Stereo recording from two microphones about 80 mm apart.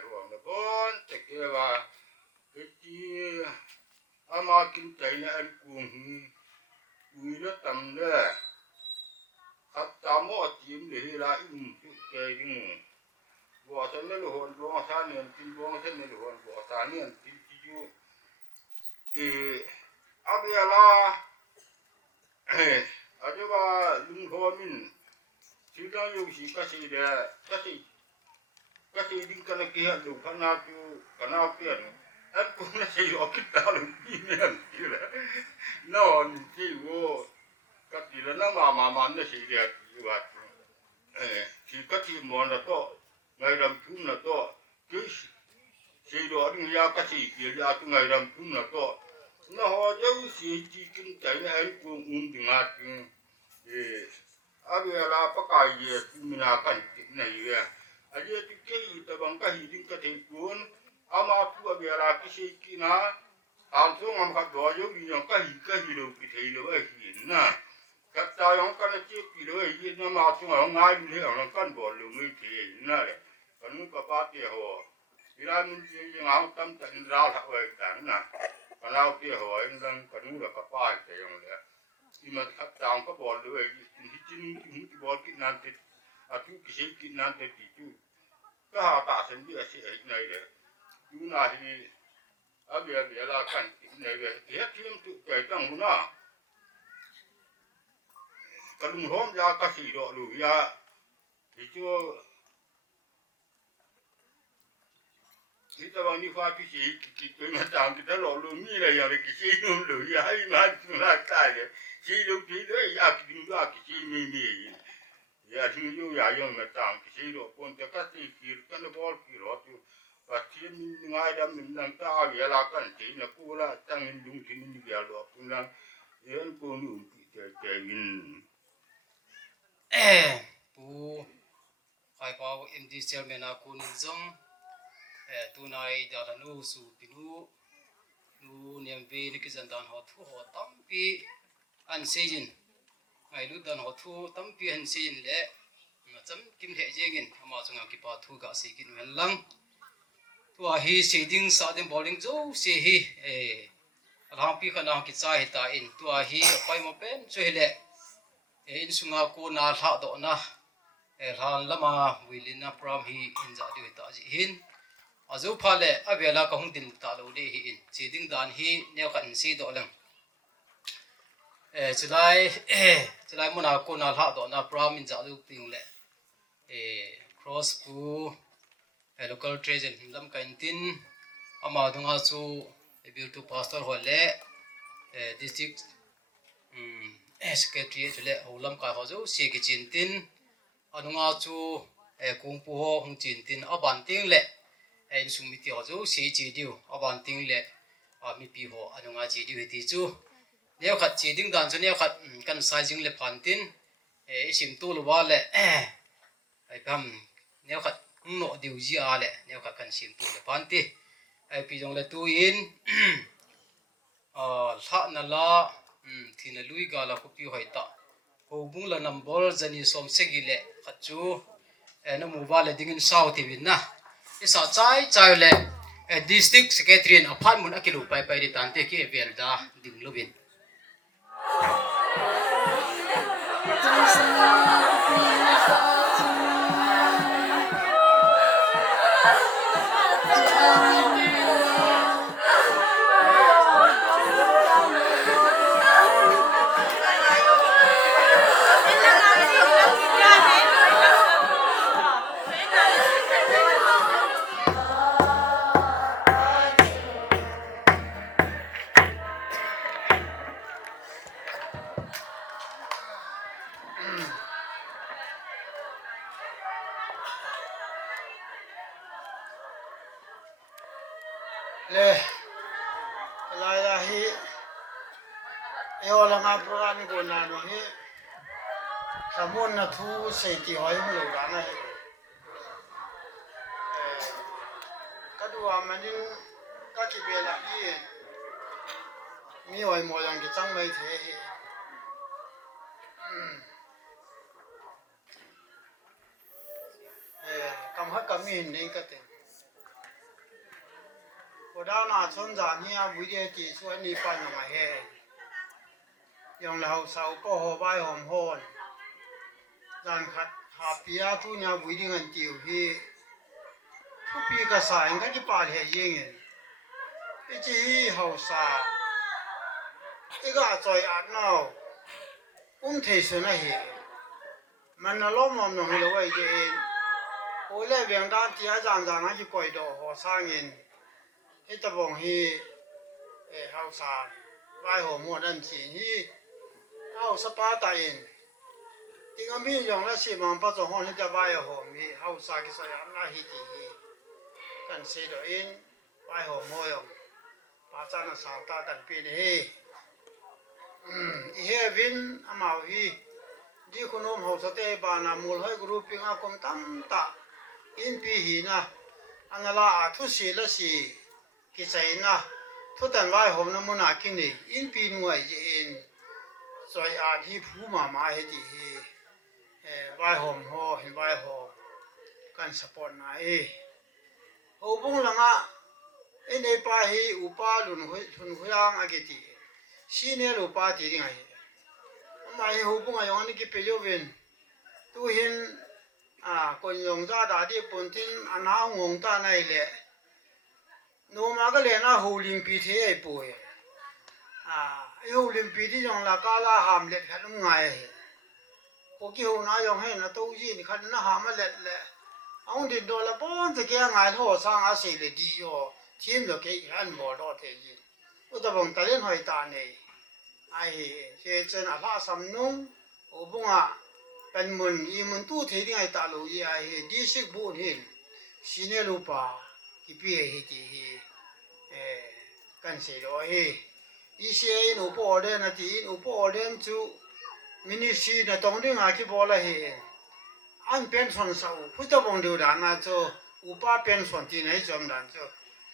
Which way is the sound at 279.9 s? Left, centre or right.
Left.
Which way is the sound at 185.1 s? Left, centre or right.
Centre.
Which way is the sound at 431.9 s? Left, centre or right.
Right.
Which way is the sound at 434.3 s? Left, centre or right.
Right.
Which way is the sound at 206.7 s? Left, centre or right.
Centre.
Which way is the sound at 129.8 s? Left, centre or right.
Centre.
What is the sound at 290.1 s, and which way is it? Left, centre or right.
A man's voice, right.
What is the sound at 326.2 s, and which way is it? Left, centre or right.
A man's voice, right.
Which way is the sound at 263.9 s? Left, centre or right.
Right.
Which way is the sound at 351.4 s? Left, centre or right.
Right.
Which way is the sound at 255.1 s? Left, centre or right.
Left.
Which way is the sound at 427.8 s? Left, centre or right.
Right.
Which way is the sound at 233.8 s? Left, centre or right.
Left.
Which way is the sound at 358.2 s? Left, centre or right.
Right.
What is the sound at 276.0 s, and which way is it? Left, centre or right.
A man's voice, right.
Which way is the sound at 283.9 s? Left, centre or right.
Left.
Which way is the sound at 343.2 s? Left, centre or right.
Right.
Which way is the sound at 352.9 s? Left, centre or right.
Right.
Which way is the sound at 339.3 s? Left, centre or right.
Right.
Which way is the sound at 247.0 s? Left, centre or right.
Centre.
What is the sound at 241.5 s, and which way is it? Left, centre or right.
Music, centre.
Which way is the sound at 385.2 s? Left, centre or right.
Right.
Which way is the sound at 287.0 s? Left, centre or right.
Left.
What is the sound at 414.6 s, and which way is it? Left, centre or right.
A man's voice, left.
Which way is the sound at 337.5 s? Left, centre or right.
Right.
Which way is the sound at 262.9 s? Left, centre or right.
Centre.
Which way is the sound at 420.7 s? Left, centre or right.
Right.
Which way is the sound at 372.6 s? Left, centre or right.
Right.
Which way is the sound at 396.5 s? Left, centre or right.
Right.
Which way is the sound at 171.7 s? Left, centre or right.
Centre.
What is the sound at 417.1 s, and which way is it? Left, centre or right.
Speech, right.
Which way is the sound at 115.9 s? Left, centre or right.
Right.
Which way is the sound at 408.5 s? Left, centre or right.
Right.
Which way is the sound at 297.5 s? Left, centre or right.
Left.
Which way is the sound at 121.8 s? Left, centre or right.
Right.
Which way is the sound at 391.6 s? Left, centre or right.
Right.